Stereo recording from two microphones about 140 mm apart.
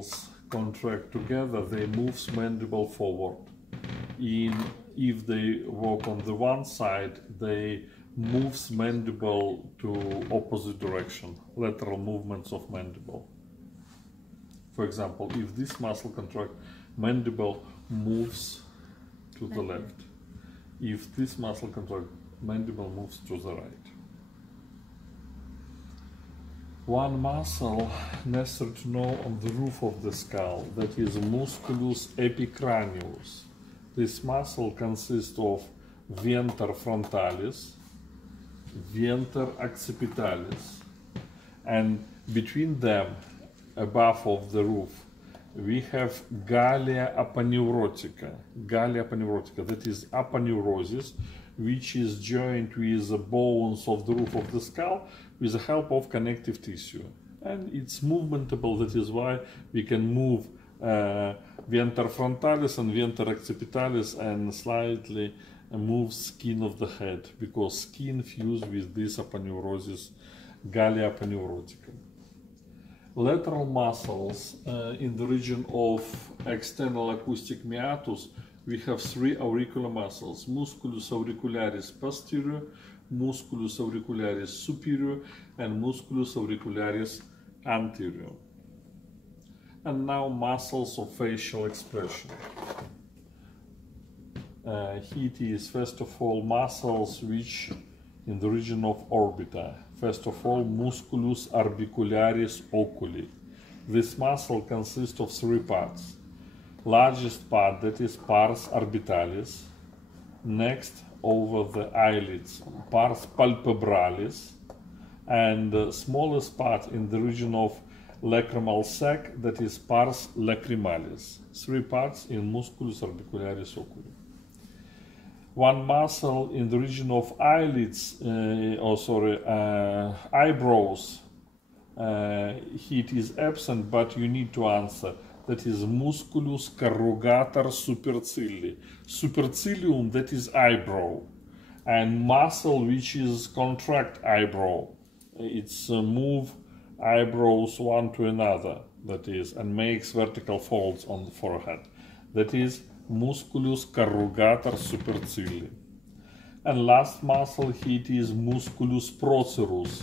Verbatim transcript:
contract together, they move mandible forward. In, if they work on the one side, they move mandible to opposite direction, lateral movements of mandible. For example, if this muscle contracts, mandible moves to the left. If this muscle contracts, mandible moves to the right. One muscle necessary to know on the roof of the skull, that is musculus epicranius. This muscle consists of venter frontalis, venter accipitalis, and between them, above of the roof, we have gallia aponeurotica. Gallia aponeurotica, that is aponeurosis, which is joined with the bones of the roof of the skull with the help of connective tissue. And it's movementable, that is why we can move uh, venter frontalis and venter accipitalis and slightly move skin of the head, because skin fused with this aponeurosis, gallia aponeurotica. Lateral muscles uh, in the region of external acoustic meatus, we have three auricular muscles: musculus auricularis posterior, musculus auricularis superior, and musculus auricularis anterior. And now muscles of facial expression. Uh, it is first of all muscles which in the region of orbita. First of all, musculus orbicularis oculi. This muscle consists of three parts. Largest part, that is pars orbitalis. Next, over the eyelids, pars palpebralis. And the smallest part in the region of lacrimal sac, that is pars lacrimalis. Three parts in musculus orbicularis oculi. One muscle in the region of eyelids, uh, or sorry, uh, eyebrows, uh, it is absent, but you need to answer. That is musculus corrugator supercilii. Supercilium, that is eyebrow, and muscle which is contract eyebrow. It's uh, move eyebrows one to another, that is, and makes vertical folds on the forehead. That is musculus corrugator supercilii. And last muscle, it is musculus procerus.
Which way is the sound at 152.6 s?
Centre (ahead or behind).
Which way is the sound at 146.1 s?
Centre (ahead or behind).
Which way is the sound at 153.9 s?
50° left (ahead or behind).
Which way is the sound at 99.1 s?
Centre (ahead or behind).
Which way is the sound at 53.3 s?
30° left (ahead or behind).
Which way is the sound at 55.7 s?
35° left (ahead or behind).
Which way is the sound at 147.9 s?
45° left (ahead or behind).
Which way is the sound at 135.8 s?
Centre (ahead or behind).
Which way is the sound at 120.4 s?
55° left (ahead or behind).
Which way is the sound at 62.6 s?
35° left (ahead or behind).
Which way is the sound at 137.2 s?
50° left (ahead or behind).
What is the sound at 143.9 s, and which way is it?
Speech, 50° left (ahead or behind).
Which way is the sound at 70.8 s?
Centre (ahead or behind).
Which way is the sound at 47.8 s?
30° left (ahead or behind).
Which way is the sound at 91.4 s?
Centre (ahead or behind).